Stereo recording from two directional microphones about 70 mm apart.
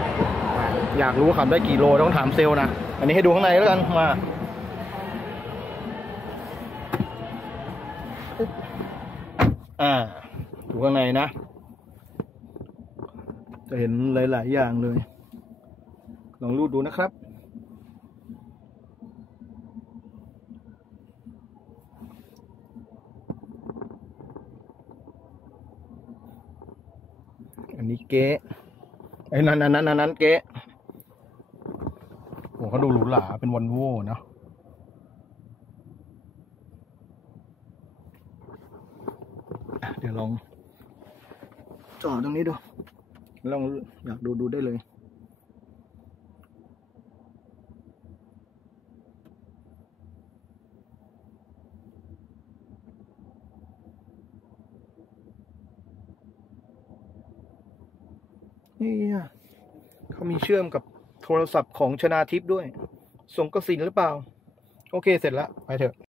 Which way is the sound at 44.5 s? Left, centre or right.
Right.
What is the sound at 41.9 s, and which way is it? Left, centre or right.
Speech, right.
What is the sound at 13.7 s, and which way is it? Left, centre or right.
A man's voice, right.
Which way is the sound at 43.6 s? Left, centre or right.
Right.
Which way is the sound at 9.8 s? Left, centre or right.
Right.